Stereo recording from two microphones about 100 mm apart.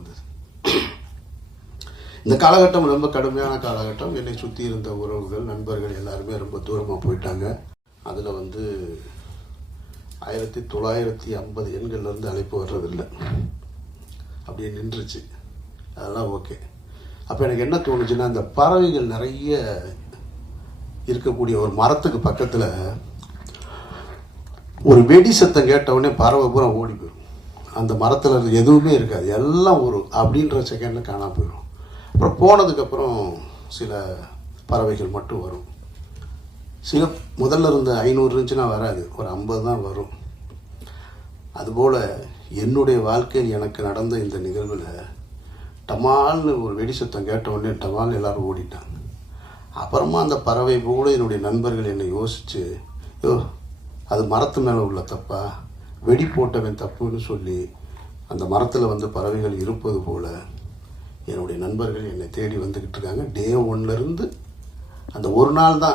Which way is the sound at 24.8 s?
40° left (ahead or behind).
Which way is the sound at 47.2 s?
40° left (ahead or behind).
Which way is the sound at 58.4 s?
50° left (ahead or behind).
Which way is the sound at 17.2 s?
45° left (ahead or behind).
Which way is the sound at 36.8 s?
45° left (ahead or behind).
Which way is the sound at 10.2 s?
45° left (ahead or behind).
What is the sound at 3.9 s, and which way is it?
A man's voice, 45° left (ahead or behind).